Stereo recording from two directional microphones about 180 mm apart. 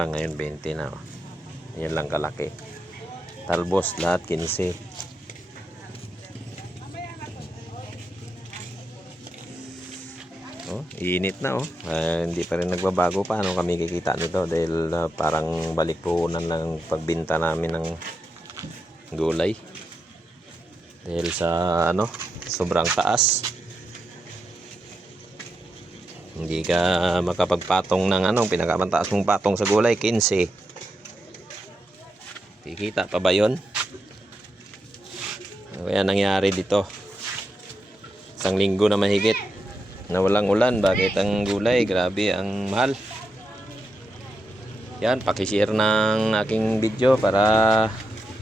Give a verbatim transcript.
Ngayon twenty na. Oh. Yan lang kalaki. Talbos lahat quince. Oh, init na oh. Uh, hindi pa rin nagbabago pa ano kami kikita nito dahil uh, parang balik puhunan lang pagbenta namin ng gulay. Dahil sa ano, sobrang taas. Hindi ka makapagpatong ng ano, pinakamantaas mong patong sa gulay quince. Kikita pa ba 'yon? Kaya nangyari dito. Isang linggo na mahigit na walang ulan. Bakit ang gulay grabe ang mahal? Yan, paki-share ng aking video para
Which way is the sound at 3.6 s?
10° left (ahead or behind).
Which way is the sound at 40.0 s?
10° left (ahead or behind).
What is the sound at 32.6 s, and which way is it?
Speech, centre (ahead or behind).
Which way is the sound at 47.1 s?
20° left (ahead or behind).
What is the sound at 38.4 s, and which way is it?
Speech, centre (ahead or behind).